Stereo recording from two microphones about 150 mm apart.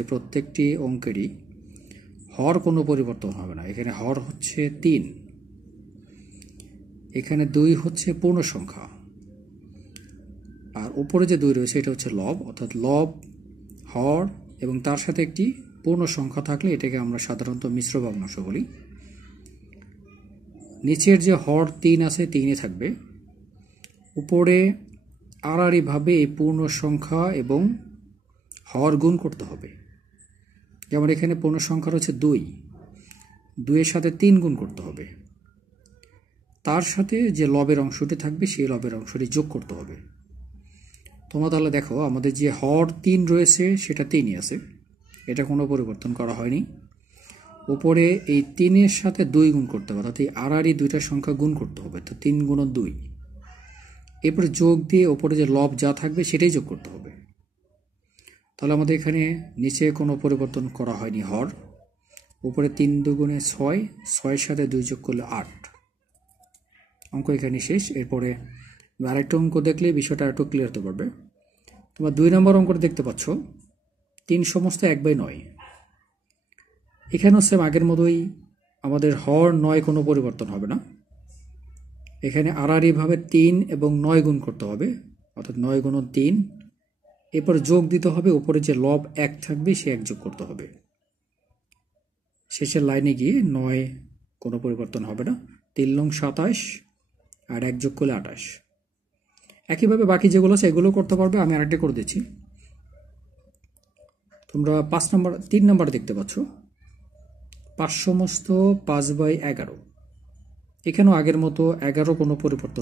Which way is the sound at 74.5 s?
25° right (ahead or behind).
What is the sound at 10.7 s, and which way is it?
Speech, 30° right (ahead or behind).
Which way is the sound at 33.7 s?
25° right (ahead or behind).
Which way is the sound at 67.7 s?
30° right (ahead or behind).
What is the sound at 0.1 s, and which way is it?
Speech, 30° right (ahead or behind).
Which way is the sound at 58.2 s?
25° right (ahead or behind).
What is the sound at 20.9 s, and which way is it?
Speech, 25° right (ahead or behind).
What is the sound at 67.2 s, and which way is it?
Speech, 30° right (ahead or behind).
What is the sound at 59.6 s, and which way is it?
Speech, 25° right (ahead or behind).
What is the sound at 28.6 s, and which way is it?
Speech, 25° right (ahead or behind).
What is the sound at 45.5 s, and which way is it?
Speech, 25° right (ahead or behind).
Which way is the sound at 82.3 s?
25° right (ahead or behind).